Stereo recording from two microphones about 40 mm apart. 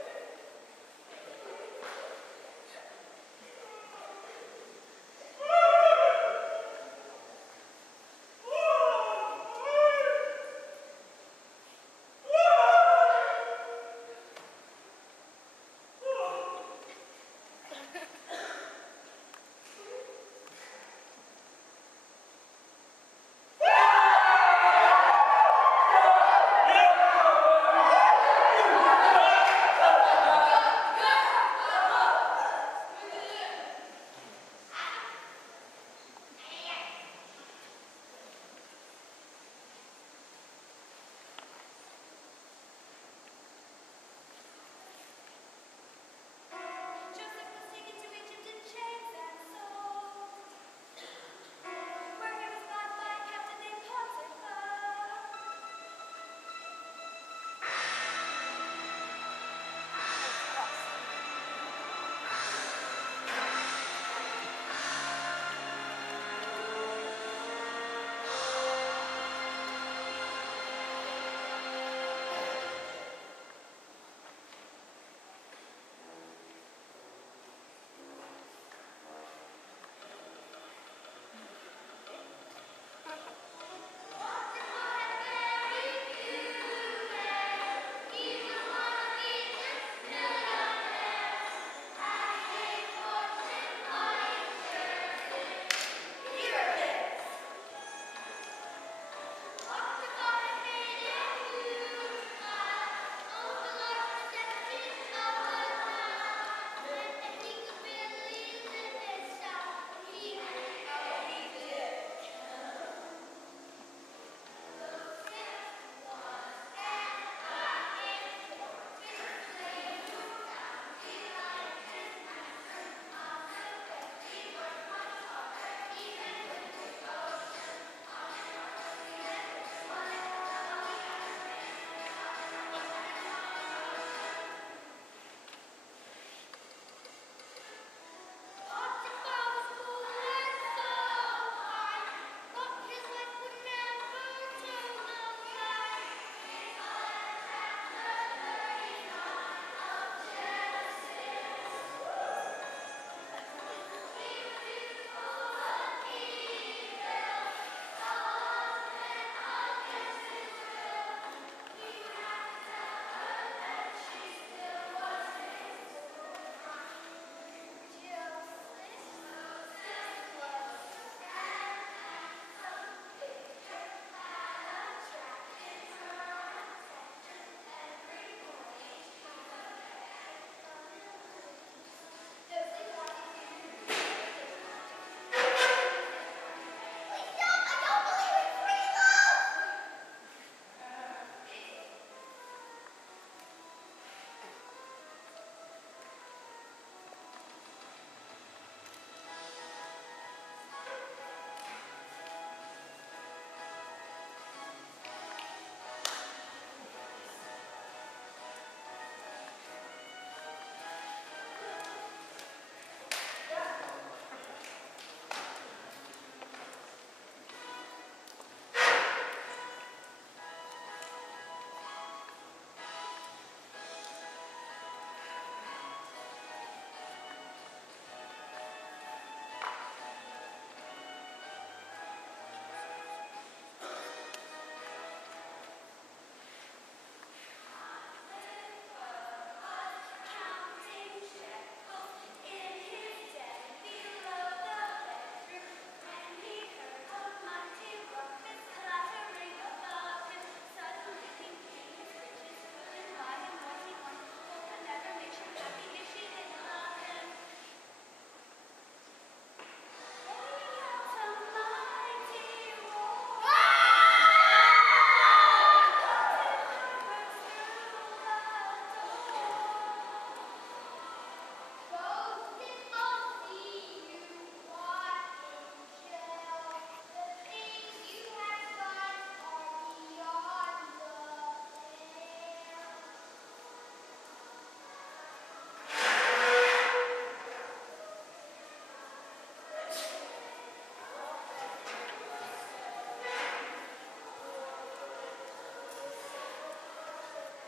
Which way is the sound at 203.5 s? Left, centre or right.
Centre.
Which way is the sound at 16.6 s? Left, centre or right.
Left.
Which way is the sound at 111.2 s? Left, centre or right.
Centre.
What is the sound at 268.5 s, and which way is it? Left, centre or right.
Choir, centre.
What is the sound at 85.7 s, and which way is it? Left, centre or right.
Choir, centre.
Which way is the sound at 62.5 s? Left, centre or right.
Centre.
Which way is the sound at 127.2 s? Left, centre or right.
Left.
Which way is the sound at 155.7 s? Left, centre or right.
Centre.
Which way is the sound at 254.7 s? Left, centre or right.
Centre.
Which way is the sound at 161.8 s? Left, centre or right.
Centre.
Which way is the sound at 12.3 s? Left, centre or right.
Centre.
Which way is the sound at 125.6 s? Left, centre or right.
Centre.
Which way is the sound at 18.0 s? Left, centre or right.
Centre.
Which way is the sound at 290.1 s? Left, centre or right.
Centre.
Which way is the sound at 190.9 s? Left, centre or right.
Centre.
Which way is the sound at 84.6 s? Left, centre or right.
Centre.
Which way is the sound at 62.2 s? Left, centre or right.
Left.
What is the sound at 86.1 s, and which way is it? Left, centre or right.
Choir, centre.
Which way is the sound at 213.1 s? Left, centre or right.
Centre.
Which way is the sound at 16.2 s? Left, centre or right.
Centre.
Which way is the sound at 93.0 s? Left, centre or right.
Centre.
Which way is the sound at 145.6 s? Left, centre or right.
Centre.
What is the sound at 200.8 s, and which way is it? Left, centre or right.
Music, centre.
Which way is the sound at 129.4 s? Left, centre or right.
Centre.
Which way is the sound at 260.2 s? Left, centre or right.
Centre.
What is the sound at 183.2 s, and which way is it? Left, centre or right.
Music, centre.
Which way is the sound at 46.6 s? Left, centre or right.
Centre.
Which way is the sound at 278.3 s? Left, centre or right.
Centre.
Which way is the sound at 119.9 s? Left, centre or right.
Centre.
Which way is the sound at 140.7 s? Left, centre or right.
Centre.